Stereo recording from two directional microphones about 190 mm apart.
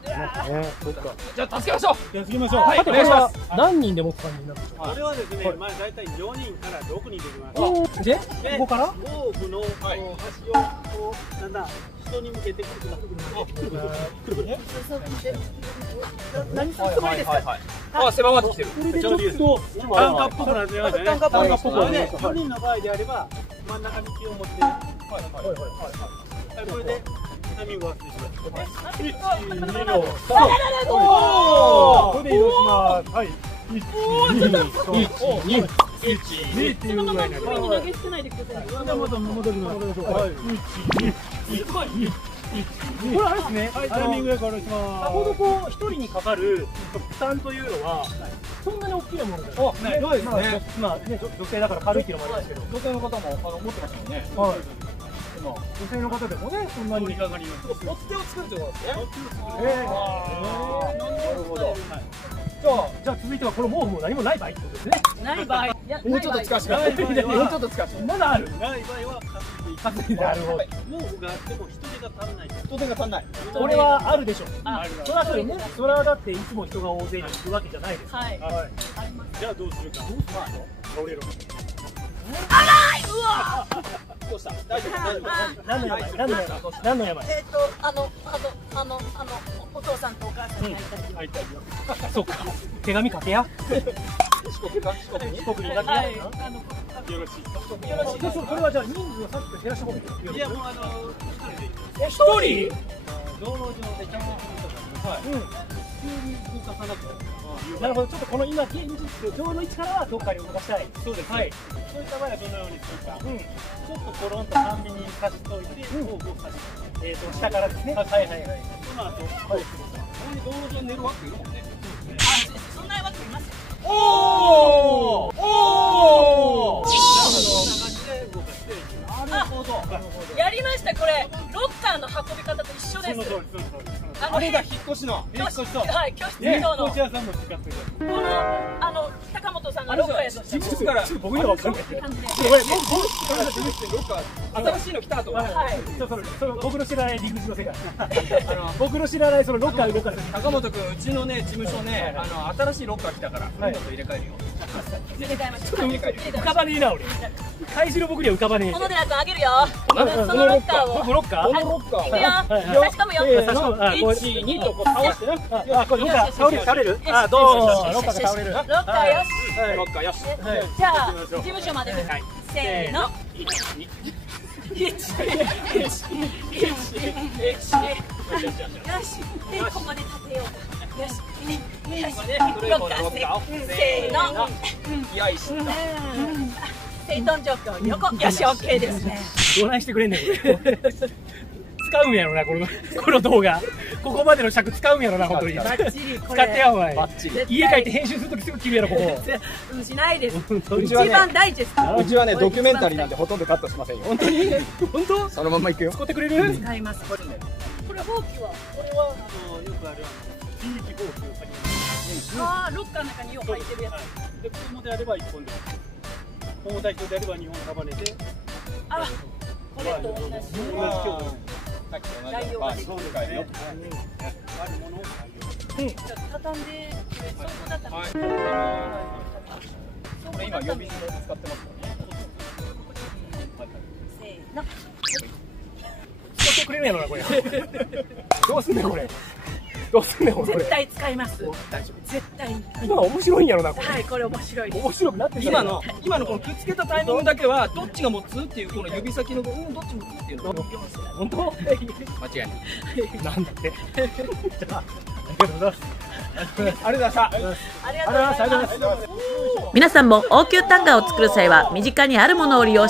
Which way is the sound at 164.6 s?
Centre (ahead or behind).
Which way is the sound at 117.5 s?
Centre (ahead or behind).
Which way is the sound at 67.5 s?
20° left (ahead or behind).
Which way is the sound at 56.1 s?
Centre (ahead or behind).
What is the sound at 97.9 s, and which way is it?
Speech, 5° left (ahead or behind).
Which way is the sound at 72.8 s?
25° left (ahead or behind).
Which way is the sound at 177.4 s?
Centre (ahead or behind).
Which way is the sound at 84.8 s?
5° left (ahead or behind).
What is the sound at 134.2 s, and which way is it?
Speech, centre (ahead or behind).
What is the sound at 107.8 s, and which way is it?
Speech, 20° left (ahead or behind).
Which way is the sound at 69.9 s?
15° left (ahead or behind).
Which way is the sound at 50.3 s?
15° left (ahead or behind).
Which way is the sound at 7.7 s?
Centre (ahead or behind).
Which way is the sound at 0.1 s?
5° right (ahead or behind).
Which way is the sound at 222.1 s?
Centre (ahead or behind).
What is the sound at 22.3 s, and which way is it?
Speech, 15° left (ahead or behind).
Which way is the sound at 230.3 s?
5° left (ahead or behind).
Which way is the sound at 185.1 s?
15° left (ahead or behind).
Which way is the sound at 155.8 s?
5° left (ahead or behind).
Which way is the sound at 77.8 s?
5° right (ahead or behind).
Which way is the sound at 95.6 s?
5° left (ahead or behind).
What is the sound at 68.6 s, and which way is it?
Speech, centre (ahead or behind).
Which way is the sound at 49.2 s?
Centre (ahead or behind).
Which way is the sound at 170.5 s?
10° right (ahead or behind).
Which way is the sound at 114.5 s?
Centre (ahead or behind).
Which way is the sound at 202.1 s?
20° left (ahead or behind).